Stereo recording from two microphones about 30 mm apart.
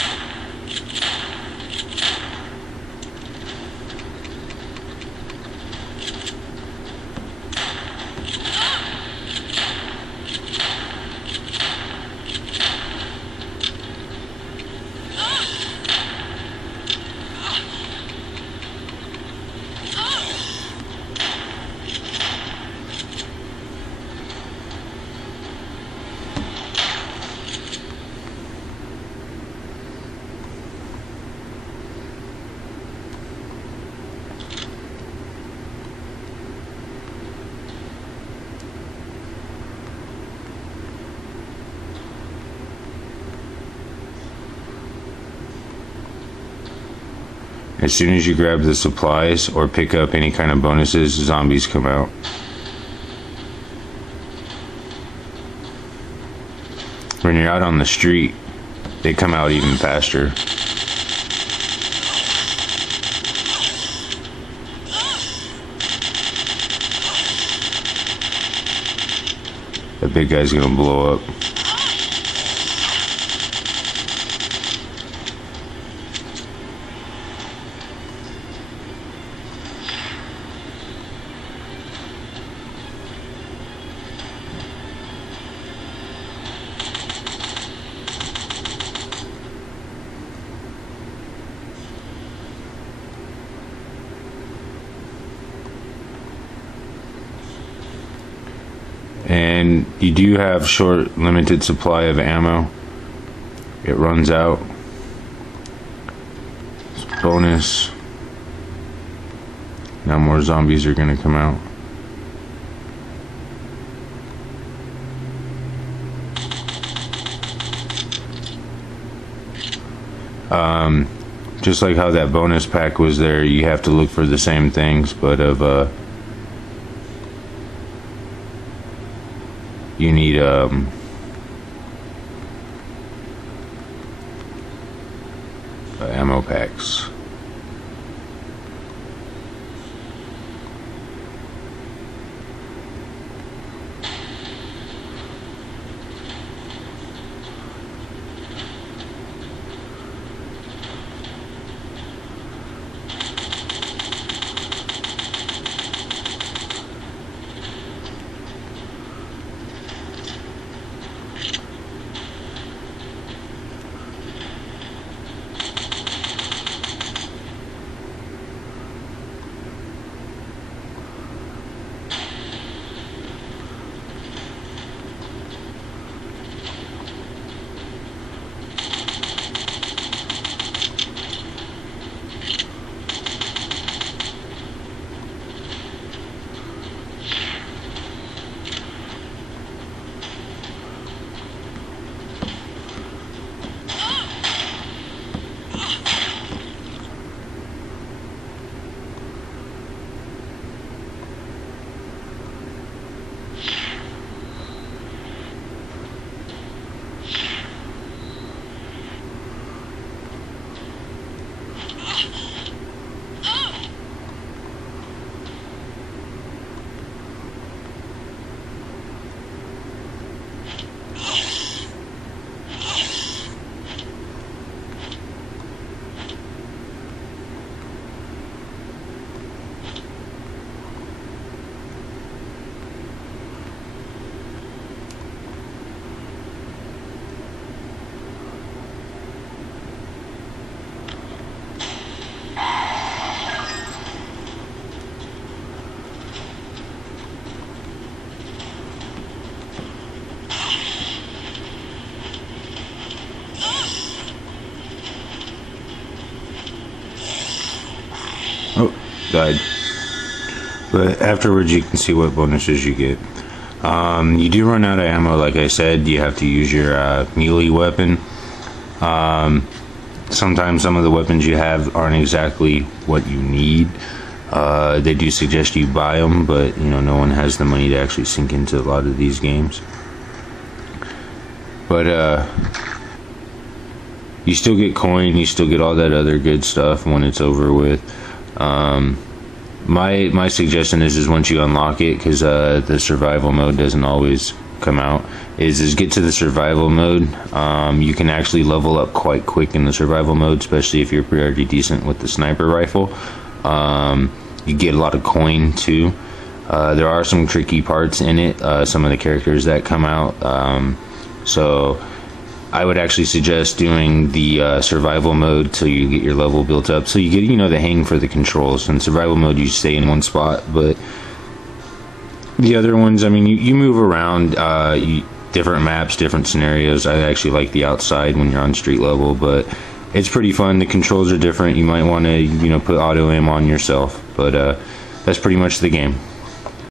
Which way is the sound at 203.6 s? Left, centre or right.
Centre.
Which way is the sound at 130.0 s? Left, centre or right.
Left.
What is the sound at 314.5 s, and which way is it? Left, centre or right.
Speech, left.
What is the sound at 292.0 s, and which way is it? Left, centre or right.
Speech, centre.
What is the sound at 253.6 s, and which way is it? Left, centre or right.
Mechanisms, centre.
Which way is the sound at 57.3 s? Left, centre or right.
Left.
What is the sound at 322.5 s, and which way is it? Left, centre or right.
Speech, left.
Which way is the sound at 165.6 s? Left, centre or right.
Centre.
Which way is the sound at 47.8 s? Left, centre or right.
Centre.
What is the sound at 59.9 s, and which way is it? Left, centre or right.
Speech, centre.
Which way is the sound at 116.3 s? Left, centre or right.
Centre.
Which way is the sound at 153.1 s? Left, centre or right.
Centre.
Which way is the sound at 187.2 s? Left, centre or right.
Centre.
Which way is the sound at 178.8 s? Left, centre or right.
Centre.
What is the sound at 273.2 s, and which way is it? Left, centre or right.
Speech, centre.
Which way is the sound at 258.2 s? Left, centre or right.
Centre.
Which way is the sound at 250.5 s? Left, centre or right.
Centre.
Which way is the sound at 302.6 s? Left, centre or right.
Left.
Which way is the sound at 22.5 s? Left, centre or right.
Centre.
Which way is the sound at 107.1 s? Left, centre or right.
Centre.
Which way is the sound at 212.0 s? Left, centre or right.
Centre.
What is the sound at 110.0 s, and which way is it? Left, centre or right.
Speech, left.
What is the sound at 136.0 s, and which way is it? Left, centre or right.
Speech, centre.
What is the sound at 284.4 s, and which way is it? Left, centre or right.
Speech, left.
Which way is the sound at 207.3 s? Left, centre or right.
Centre.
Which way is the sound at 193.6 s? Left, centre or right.
Centre.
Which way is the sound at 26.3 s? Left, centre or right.
Centre.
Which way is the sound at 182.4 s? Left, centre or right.
Centre.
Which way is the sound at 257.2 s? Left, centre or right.
Centre.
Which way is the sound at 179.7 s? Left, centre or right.
Centre.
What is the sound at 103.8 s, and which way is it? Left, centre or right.
Speech, left.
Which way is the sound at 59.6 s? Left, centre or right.
Centre.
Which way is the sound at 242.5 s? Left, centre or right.
Centre.